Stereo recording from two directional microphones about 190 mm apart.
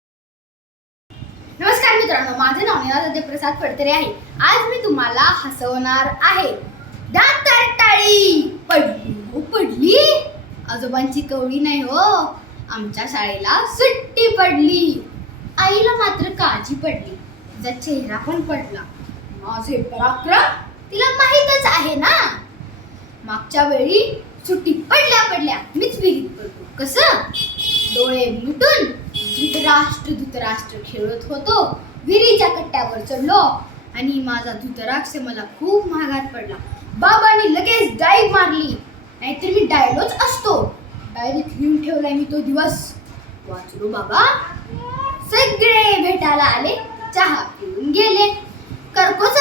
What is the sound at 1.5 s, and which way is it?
A woman's voice, 15° right (ahead or behind).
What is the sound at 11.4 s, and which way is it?
A woman's voice, 15° right (ahead or behind).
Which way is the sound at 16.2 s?
20° right (ahead or behind).